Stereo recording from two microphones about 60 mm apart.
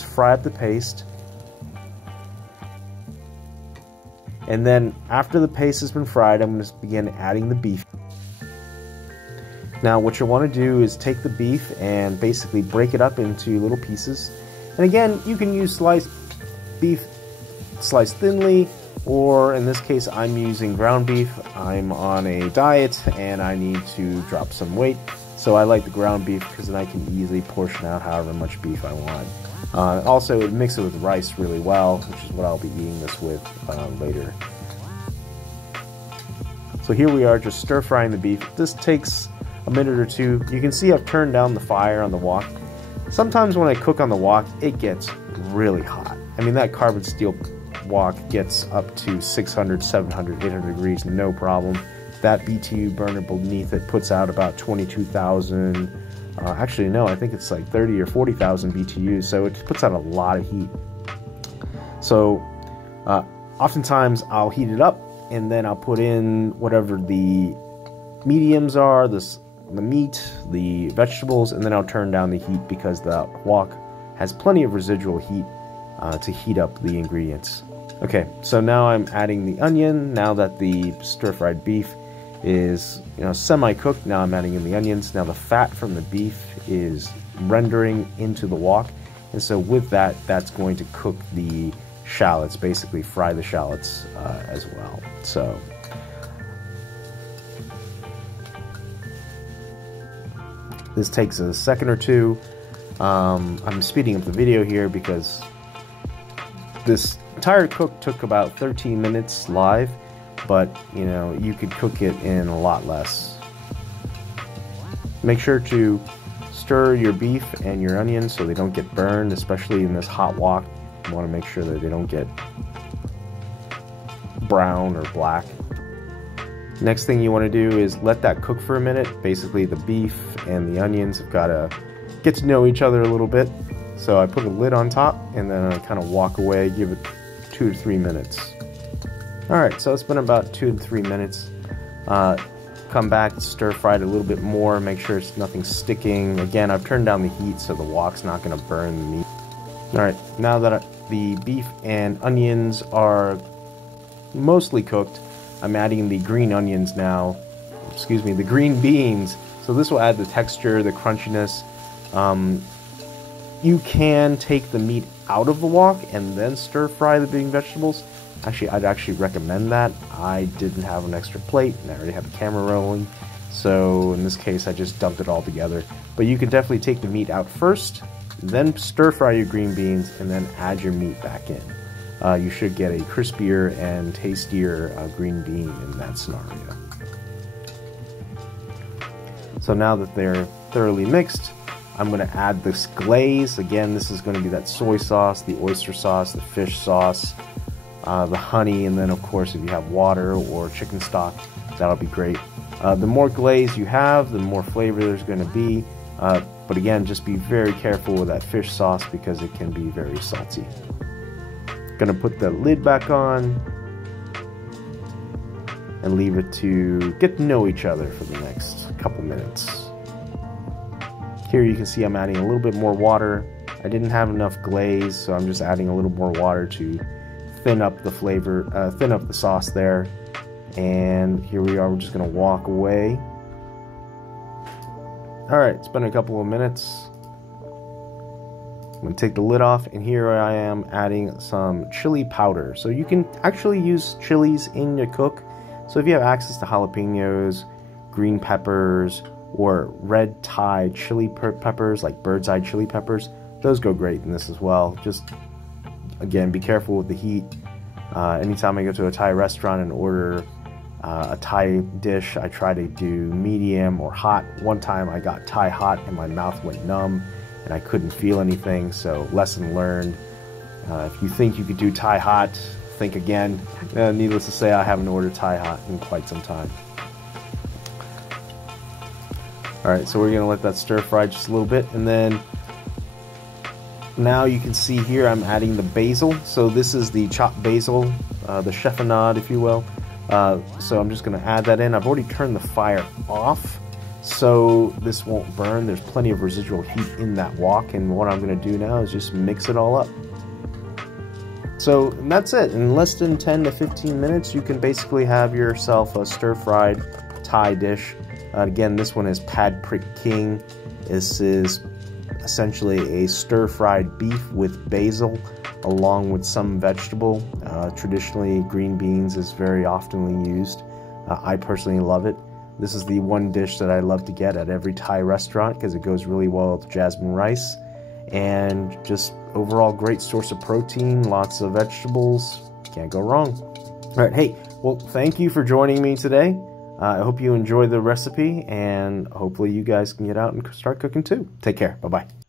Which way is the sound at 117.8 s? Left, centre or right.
Right.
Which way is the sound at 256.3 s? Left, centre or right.
Left.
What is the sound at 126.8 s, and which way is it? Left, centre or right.
Speech, centre.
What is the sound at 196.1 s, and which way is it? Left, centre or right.
Speech, centre.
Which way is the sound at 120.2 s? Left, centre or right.
Centre.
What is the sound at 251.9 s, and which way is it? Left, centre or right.
Speech, left.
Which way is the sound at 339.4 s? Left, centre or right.
Left.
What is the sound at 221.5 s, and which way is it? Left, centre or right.
Speech, centre.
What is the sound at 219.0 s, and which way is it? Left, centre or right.
Speech, left.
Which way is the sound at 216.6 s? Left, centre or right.
Centre.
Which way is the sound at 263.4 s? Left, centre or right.
Left.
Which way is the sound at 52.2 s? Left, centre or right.
Left.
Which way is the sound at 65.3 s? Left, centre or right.
Centre.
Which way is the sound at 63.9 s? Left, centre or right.
Centre.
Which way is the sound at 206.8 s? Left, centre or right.
Centre.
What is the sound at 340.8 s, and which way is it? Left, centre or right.
Speech, centre.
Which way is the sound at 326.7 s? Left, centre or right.
Left.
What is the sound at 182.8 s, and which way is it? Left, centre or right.
Speech, centre.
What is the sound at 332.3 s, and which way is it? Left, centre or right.
Speech, left.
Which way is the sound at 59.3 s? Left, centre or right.
Centre.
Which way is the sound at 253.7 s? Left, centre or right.
Left.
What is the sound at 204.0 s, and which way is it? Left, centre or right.
Speech, centre.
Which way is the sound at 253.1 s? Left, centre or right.
Left.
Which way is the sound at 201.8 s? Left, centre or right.
Centre.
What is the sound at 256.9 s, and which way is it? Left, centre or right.
Speech, left.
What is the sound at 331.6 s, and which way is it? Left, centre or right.
Speech, left.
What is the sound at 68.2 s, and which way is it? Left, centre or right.
Speech, right.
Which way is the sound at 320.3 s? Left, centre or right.
Left.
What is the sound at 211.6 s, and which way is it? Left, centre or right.
Speech, centre.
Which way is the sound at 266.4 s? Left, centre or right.
Left.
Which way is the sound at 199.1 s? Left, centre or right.
Left.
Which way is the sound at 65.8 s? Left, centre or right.
Left.